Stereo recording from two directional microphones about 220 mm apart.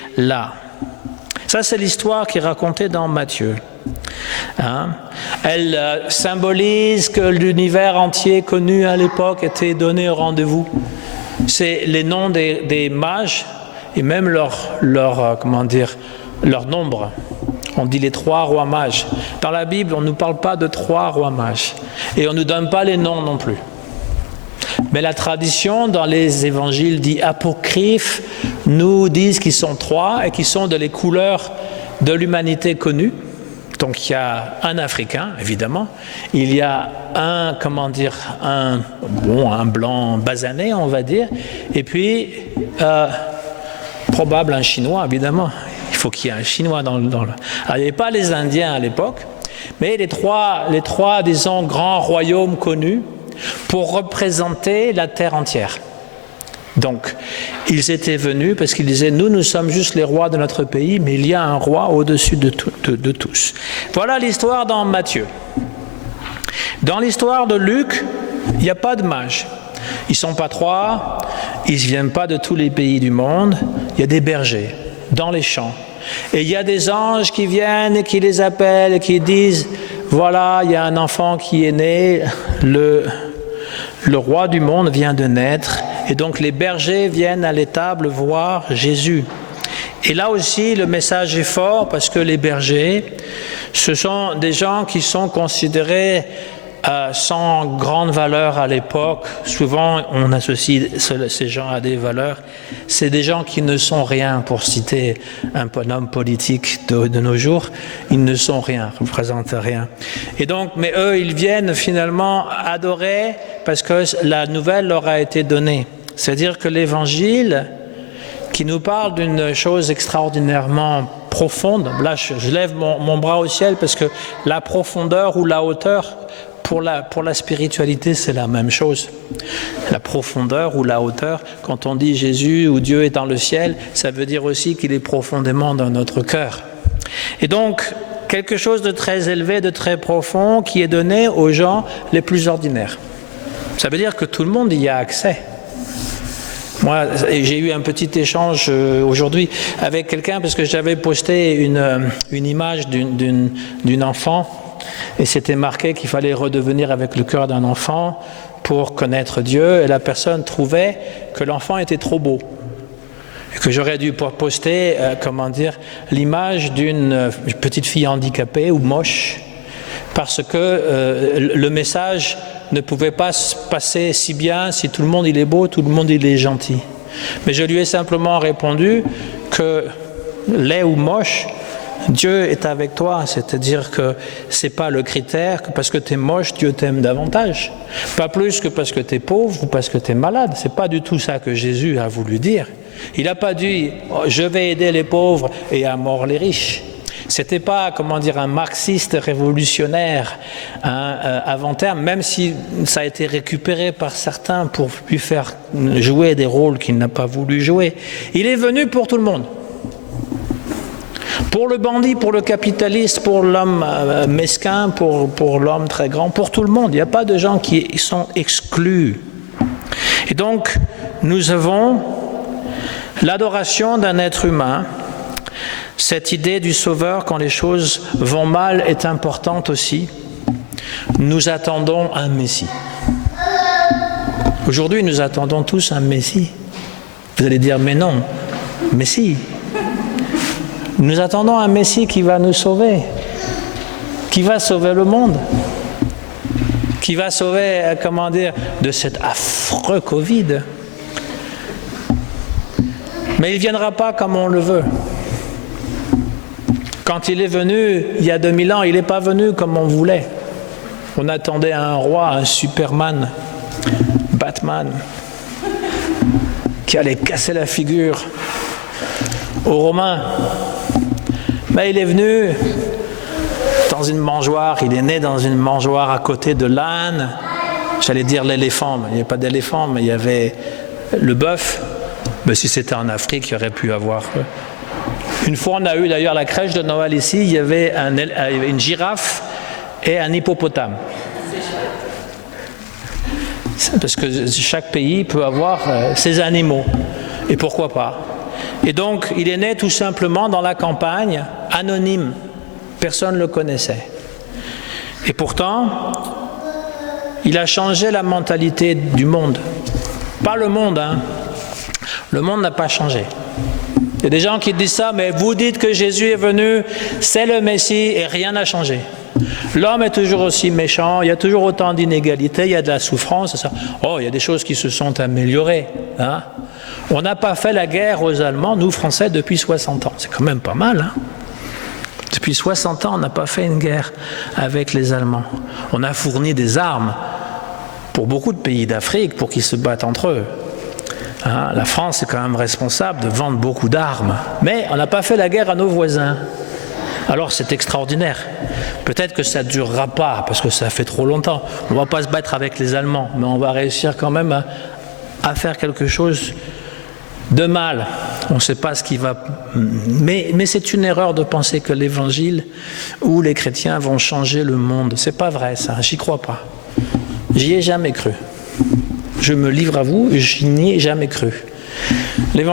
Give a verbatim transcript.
là. Ça, c'est l'histoire qui est racontée dans Matthieu. Hein? Elle euh, symbolise que l'univers entier connu à l'époque était donné au rendez-vous. C'est les noms des, des mages et même leur, leur, euh, comment dire, leur nombre. On dit les trois rois mages. Dans la Bible, on ne nous parle pas de trois rois mages. Et on ne nous donne pas les noms non plus. Mais la tradition dans les évangiles dits apocryphes nous disent qu'ils sont trois et qu'ils sont de les couleurs de l'humanité connue. Donc il y a un Africain, évidemment. Il y a un, comment dire, un, bon, un blanc basané, on va dire. Et puis, euh, probable un Chinois, évidemment. Il faut qu'il y ait un Chinois dans le... Dans le... Alors, il n'y avait pas les Indiens à l'époque, mais les trois, les trois, disons, grands royaumes connus pour représenter la terre entière. Donc, ils étaient venus parce qu'ils disaient, nous, nous sommes juste les rois de notre pays, mais il y a un roi au-dessus de, tout, de, de tous. Voilà l'histoire dans Matthieu. Dans l'histoire de Luc, il n'y a pas de mages. Ils ne sont pas trois, ils ne viennent pas de tous les pays du monde. Il y a des bergers dans les champs. Et il y a des anges qui viennent et qui les appellent et qui disent, voilà, il y a un enfant qui est né, le, le roi du monde vient de naître. Et donc les bergers viennent à l'étable voir Jésus. Et là aussi, le message est fort parce que les bergers, ce sont des gens qui sont considérés euh, sans grande valeur à l'époque. Souvent, on associe ces gens à des valeurs. C'est des gens qui ne sont rien, pour citer un homme politique de, de nos jours. Ils ne sont rien, ne représentent rien. Et donc, mais eux, ils viennent finalement adorer parce que la nouvelle leur a été donnée. C'est-à-dire que l'Évangile, qui nous parle d'une chose extraordinairement profonde, là je, je lève mon, mon bras au ciel parce que la profondeur ou la hauteur, pour la, pour la spiritualité, c'est la même chose. La profondeur ou la hauteur, quand on dit Jésus ou Dieu est dans le ciel, ça veut dire aussi qu'il est profondément dans notre cœur. Et donc, quelque chose de très élevé, de très profond, qui est donné aux gens les plus ordinaires. Ça veut dire que tout le monde y a accès. Moi, j'ai eu un petit échange aujourd'hui avec quelqu'un parce que j'avais posté une, une image d'une, d'une, d'une enfant et c'était marqué qu'il fallait redevenir avec le cœur d'un enfant pour connaître Dieu et la personne trouvait que l'enfant était trop beau. Et que j'aurais dû poster, euh, comment dire, l'image d'une petite fille handicapée ou moche parce que euh, le message ne pouvait pas se passer si bien si tout le monde il est beau, tout le monde il est gentil. Mais je lui ai simplement répondu que laid ou moche, Dieu est avec toi, c'est-à-dire que c'est pas le critère que parce que tu es moche, Dieu t'aime davantage. Pas plus que parce que tu es pauvre ou parce que tu es malade. C'est pas du tout ça que Jésus a voulu dire. Il n'a pas dit oh, je vais aider les pauvres et à mort les riches. C'était pas, comment dire, un marxiste révolutionnaire un euh, avant terme, même si ça a été récupéré par certains pour lui faire jouer des rôles qu'il n'a pas voulu jouer. Il est venu pour tout le monde. Pour le bandit, pour le capitaliste, pour l'homme euh, mesquin, pour, pour l'homme très grand, pour tout le monde. Il n'y a pas de gens qui sont exclus. Et donc, nous avons l'adoration d'un être humain. Cette idée du Sauveur, quand les choses vont mal, est importante aussi. Nous attendons un Messie. Aujourd'hui, nous attendons tous un Messie. Vous allez dire, mais non, Messie. Nous attendons un Messie qui va nous sauver, qui va sauver le monde, qui va sauver, comment dire, de cet affreux Covid. Mais il ne viendra pas comme on le veut. Quand il est venu, il y a deux mille ans, il n'est pas venu comme on voulait. On attendait un roi, un Superman, Batman, qui allait casser la figure aux Romains. Mais il est venu dans une mangeoire, il est né dans une mangeoire à côté de l'âne, j'allais dire l'éléphant, mais il n'y a pas d'éléphant, mais il y avait le bœuf. Mais si c'était en Afrique, il y aurait pu avoir... Une fois, on a eu d'ailleurs la crèche de Noël ici, il y avait un, une girafe et un hippopotame. Parce que chaque pays peut avoir ses animaux. Et pourquoi pas? Et donc, il est né tout simplement dans la campagne, anonyme. Personne ne le connaissait. Et pourtant, il a changé la mentalité du monde. Pas le monde, hein. Le monde n'a pas changé. Il y a des gens qui disent ça, mais vous dites que Jésus est venu, c'est le Messie et rien n'a changé. L'homme est toujours aussi méchant, il y a toujours autant d'inégalités, il y a de la souffrance. Ça. Oh, il y a des choses qui se sont améliorées. Hein? On n'a pas fait la guerre aux Allemands, nous Français, depuis soixante ans. C'est quand même pas mal. Hein? Depuis soixante ans, on n'a pas fait une guerre avec les Allemands. On a fourni des armes pour beaucoup de pays d'Afrique pour qu'ils se battent entre eux. Hein, la France est quand même responsable de vendre beaucoup d'armes, mais on n'a pas fait la guerre à nos voisins. Alors c'est extraordinaire. Peut-être que ça ne durera pas, parce que ça fait trop longtemps. On ne va pas se battre avec les Allemands, mais on va réussir quand même à, à faire quelque chose de mal. On ne sait pas ce qui va... Mais, mais c'est une erreur de penser que l'Évangile ou les chrétiens vont changer le monde. Ce n'est pas vrai ça, j'y crois pas. J'y ai jamais cru. Je me livre à vous, je n'y ai jamais cru.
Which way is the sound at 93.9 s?
15° left (ahead or behind).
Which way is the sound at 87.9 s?
25° left (ahead or behind).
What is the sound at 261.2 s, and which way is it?
A man's voice, 15° left (ahead or behind).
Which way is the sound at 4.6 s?
15° left (ahead or behind).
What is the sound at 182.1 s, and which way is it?
A man's voice, 10° left (ahead or behind).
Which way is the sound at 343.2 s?
20° left (ahead or behind).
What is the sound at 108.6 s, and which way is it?
Speech, 15° left (ahead or behind).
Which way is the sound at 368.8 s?
25° left (ahead or behind).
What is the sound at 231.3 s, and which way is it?
A man's voice, 10° left (ahead or behind).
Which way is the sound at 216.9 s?
15° left (ahead or behind).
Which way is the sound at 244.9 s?
30° left (ahead or behind).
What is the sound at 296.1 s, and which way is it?
A man's voice, 10° left (ahead or behind).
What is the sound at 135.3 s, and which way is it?
A man's voice, 25° left (ahead or behind).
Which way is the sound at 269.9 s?
15° left (ahead or behind).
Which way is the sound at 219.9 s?
15° left (ahead or behind).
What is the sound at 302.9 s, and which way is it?
A man's voice, 10° left (ahead or behind).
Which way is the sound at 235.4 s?
30° left (ahead or behind).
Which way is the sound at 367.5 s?
10° left (ahead or behind).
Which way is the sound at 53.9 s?
10° left (ahead or behind).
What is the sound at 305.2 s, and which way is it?
A man's voice, 15° left (ahead or behind).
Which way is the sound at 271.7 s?
15° left (ahead or behind).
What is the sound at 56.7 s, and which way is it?
A man's voice, 10° left (ahead or behind).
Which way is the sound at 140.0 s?
25° left (ahead or behind).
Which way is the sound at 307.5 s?
10° left (ahead or behind).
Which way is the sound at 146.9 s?
20° left (ahead or behind).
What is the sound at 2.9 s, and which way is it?
A man's voice, 25° left (ahead or behind).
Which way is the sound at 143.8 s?
15° left (ahead or behind).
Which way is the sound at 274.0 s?
10° left (ahead or behind).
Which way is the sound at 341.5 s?
20° left (ahead or behind).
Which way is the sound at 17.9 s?
10° left (ahead or behind).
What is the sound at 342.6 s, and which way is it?
A man's voice, 10° left (ahead or behind).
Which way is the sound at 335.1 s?
25° left (ahead or behind).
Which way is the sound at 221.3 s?
10° left (ahead or behind).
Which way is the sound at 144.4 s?
25° left (ahead or behind).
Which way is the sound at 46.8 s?
15° left (ahead or behind).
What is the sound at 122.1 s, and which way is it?
A man's voice, 10° left (ahead or behind).